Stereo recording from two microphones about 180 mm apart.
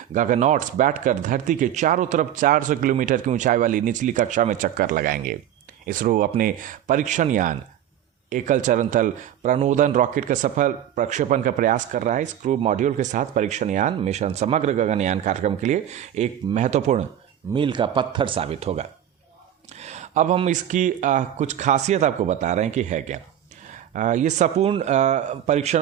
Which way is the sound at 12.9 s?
45° right (ahead or behind).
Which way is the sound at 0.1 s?
45° right (ahead or behind).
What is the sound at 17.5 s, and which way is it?
Speech, 25° right (ahead or behind).